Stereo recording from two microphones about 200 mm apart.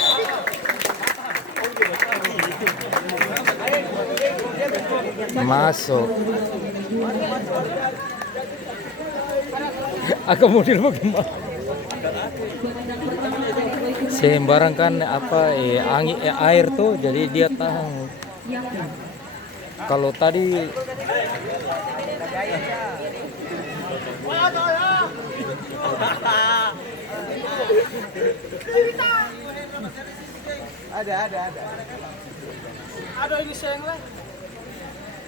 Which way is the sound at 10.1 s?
25° left (ahead or behind).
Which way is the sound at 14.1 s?
25° left (ahead or behind).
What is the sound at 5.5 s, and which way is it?
Speech, 20° left (ahead or behind).